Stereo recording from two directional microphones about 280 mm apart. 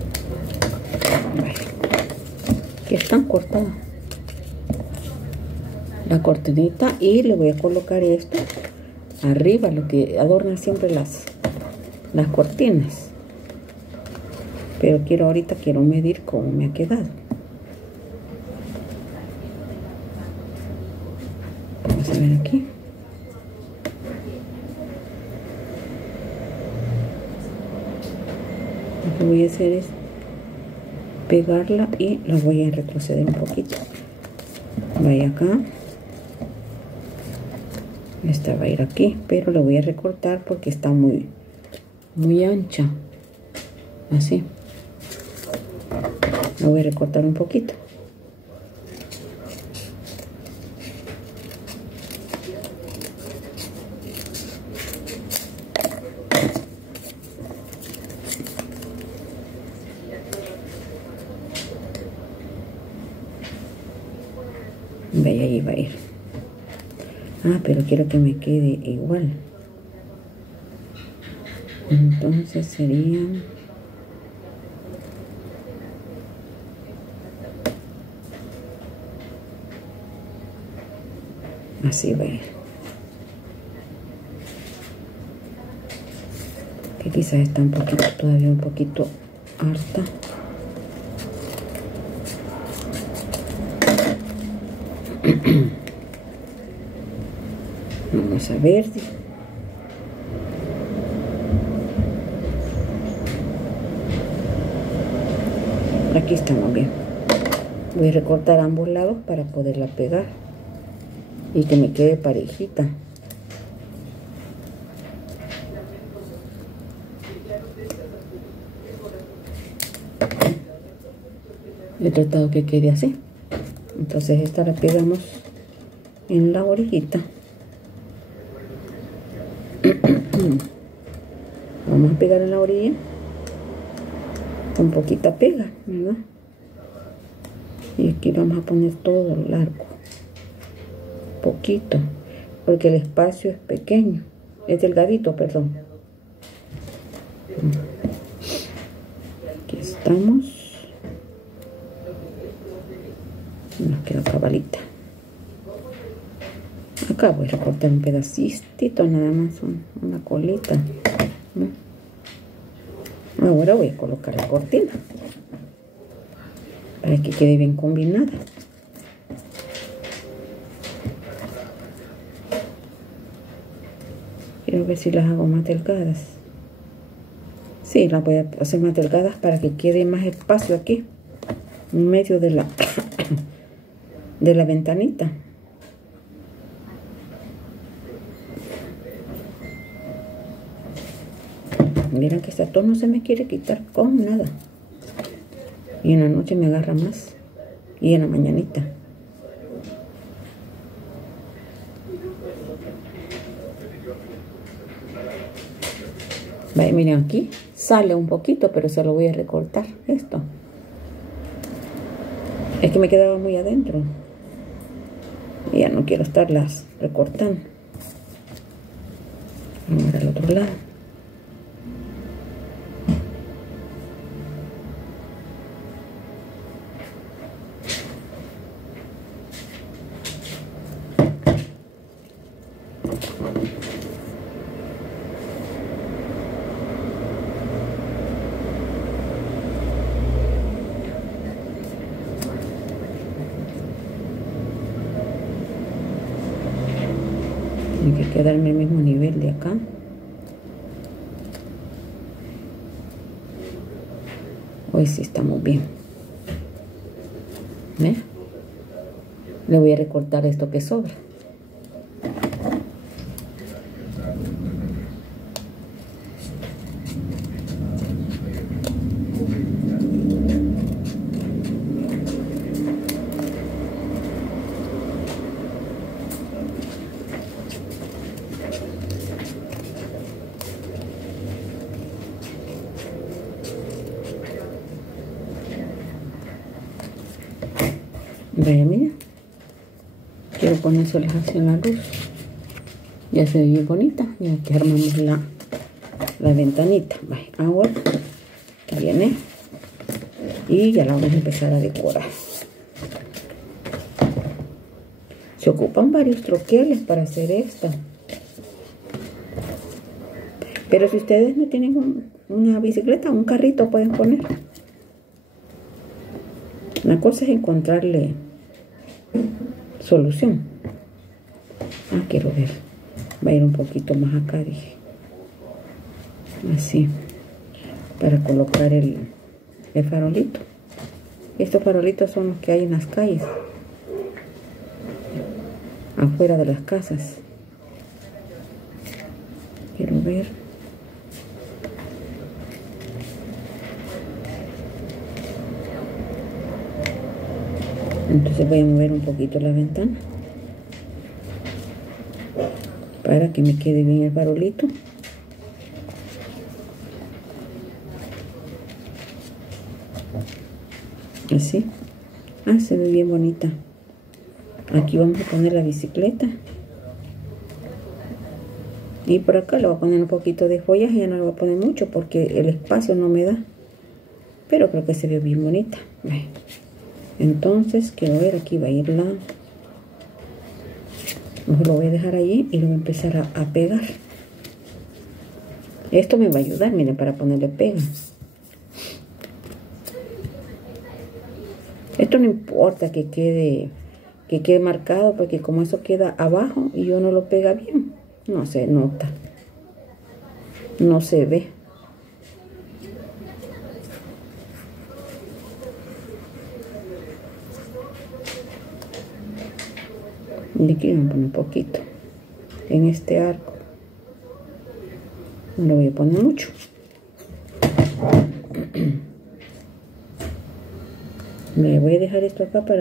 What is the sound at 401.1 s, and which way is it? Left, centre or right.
Speech, left.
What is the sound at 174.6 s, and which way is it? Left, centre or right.
Speech, left.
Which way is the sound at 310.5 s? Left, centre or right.
Left.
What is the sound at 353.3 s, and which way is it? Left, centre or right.
Speech, left.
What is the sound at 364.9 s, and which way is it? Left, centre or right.
Speech, left.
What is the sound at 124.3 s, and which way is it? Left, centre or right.
Speech, left.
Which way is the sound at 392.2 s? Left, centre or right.
Left.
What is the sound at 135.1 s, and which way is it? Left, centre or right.
Speech, left.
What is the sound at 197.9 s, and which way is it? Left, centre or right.
Speech, left.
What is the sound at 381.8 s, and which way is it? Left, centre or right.
Speech, left.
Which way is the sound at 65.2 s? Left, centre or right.
Left.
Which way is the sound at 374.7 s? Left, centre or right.
Left.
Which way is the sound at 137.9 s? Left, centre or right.
Left.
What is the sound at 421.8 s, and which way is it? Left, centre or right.
Speech, left.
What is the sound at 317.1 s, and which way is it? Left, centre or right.
Speech, left.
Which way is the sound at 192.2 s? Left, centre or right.
Left.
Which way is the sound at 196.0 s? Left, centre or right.
Left.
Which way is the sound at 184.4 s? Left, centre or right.
Left.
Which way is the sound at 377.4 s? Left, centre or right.
Left.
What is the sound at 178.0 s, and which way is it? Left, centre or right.
Speech, left.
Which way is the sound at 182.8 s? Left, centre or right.
Left.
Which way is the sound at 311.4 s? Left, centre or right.
Left.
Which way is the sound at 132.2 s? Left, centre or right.
Left.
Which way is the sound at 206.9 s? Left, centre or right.
Left.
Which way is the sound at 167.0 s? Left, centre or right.
Left.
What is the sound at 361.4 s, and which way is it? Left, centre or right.
Speech, left.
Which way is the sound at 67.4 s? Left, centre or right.
Left.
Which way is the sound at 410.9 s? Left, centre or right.
Left.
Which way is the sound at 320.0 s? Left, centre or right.
Left.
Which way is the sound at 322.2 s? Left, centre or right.
Left.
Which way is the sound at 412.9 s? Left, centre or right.
Left.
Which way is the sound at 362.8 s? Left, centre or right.
Left.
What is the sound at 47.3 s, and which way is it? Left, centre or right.
Speech, left.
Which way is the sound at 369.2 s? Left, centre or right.
Left.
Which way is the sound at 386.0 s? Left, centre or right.
Left.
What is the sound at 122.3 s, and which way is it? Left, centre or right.
Speech, left.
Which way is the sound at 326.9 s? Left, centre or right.
Left.